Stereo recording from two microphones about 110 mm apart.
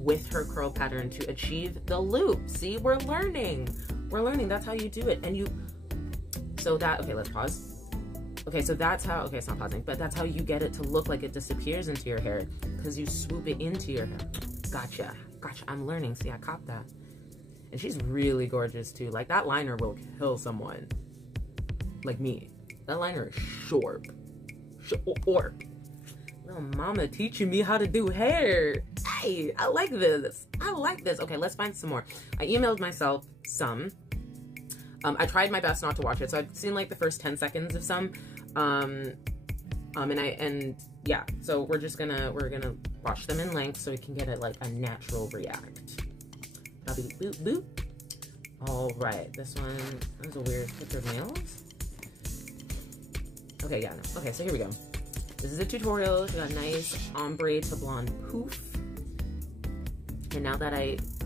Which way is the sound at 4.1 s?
25° left (ahead or behind).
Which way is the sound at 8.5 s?
25° left (ahead or behind).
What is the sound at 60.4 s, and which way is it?
Speech, 25° left (ahead or behind).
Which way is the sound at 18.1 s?
30° left (ahead or behind).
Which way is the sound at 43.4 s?
30° left (ahead or behind).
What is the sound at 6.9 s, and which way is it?
Speech, 25° left (ahead or behind).